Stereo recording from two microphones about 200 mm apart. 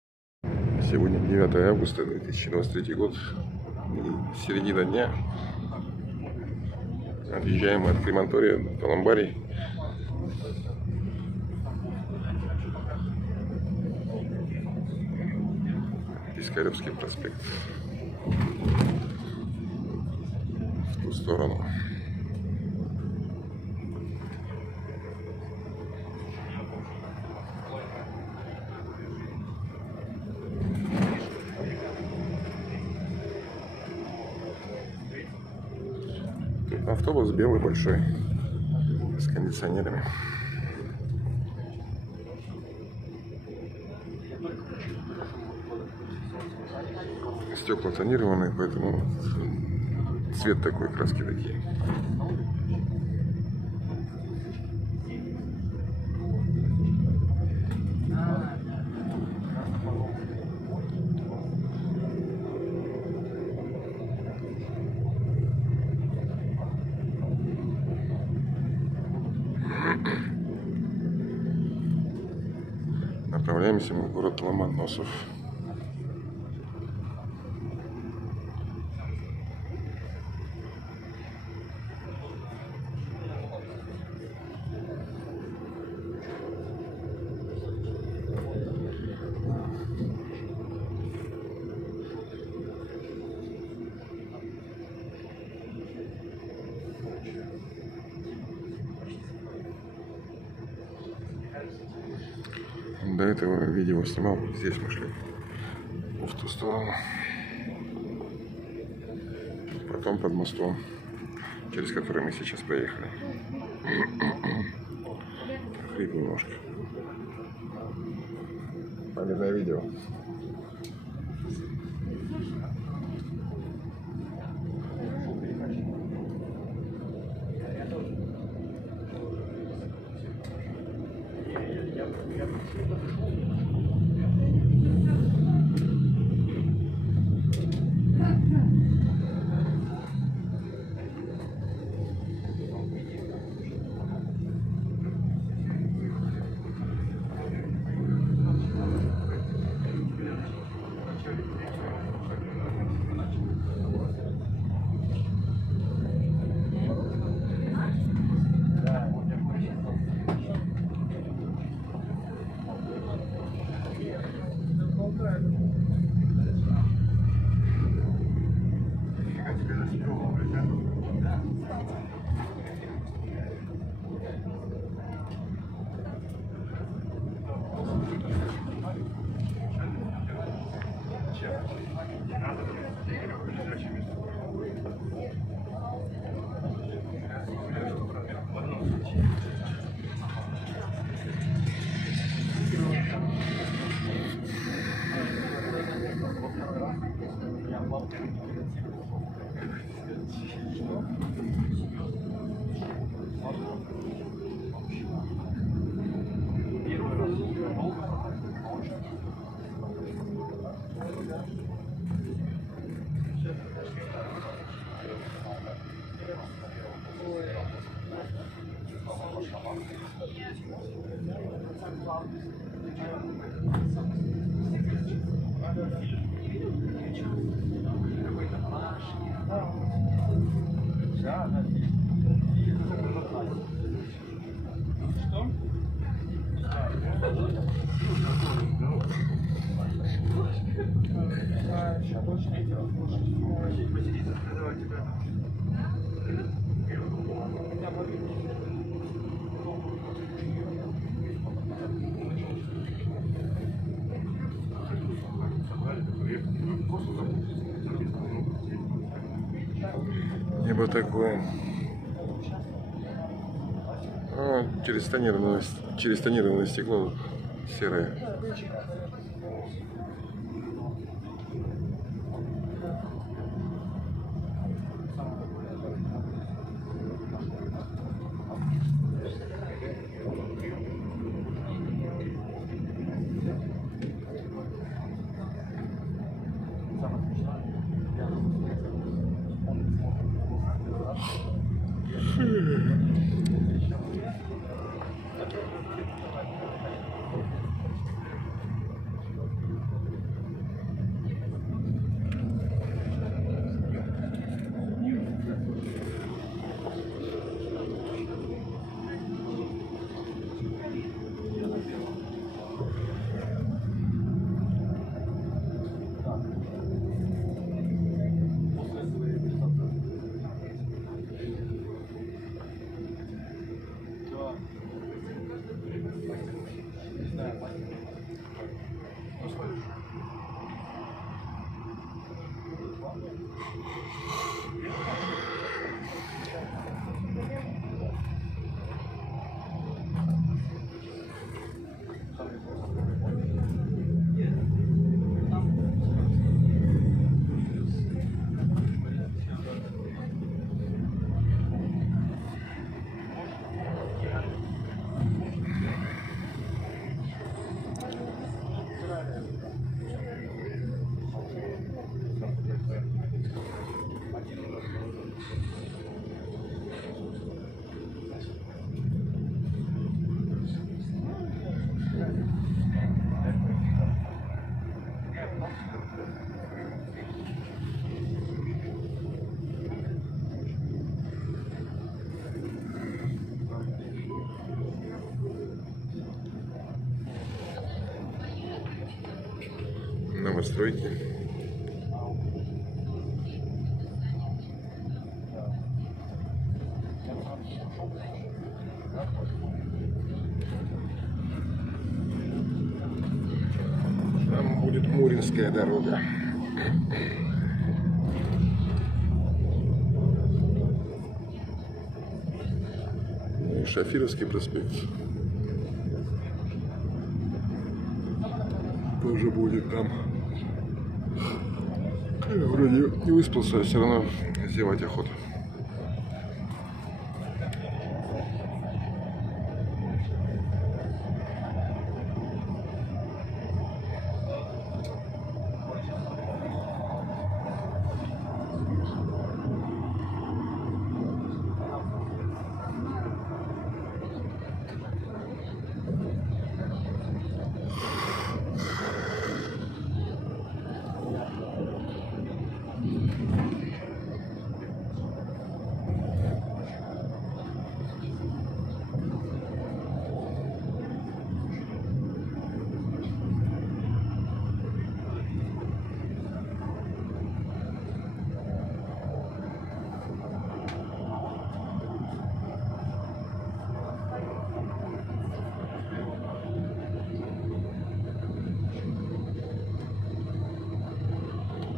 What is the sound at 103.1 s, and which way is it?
Speech, 20° right (ahead or behind).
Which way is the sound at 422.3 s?
15° right (ahead or behind).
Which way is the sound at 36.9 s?
10° right (ahead or behind).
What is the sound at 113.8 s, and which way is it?
Frog, 10° right (ahead or behind).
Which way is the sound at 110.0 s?
20° right (ahead or behind).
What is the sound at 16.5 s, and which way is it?
Speech, 10° right (ahead or behind).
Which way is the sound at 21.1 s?
20° right (ahead or behind).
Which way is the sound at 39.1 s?
15° right (ahead or behind).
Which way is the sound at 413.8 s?
25° right (ahead or behind).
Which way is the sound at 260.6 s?
15° right (ahead or behind).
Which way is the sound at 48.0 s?
15° right (ahead or behind).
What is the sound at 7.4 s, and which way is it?
Speech, centre (ahead or behind).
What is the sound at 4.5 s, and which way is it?
Speech, 5° right (ahead or behind).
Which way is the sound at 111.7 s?
5° right (ahead or behind).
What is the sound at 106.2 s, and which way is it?
Speech, 20° right (ahead or behind).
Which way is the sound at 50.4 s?
15° right (ahead or behind).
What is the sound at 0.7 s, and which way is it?
Speech, 10° right (ahead or behind).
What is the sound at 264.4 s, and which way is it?
Speech, 20° right (ahead or behind).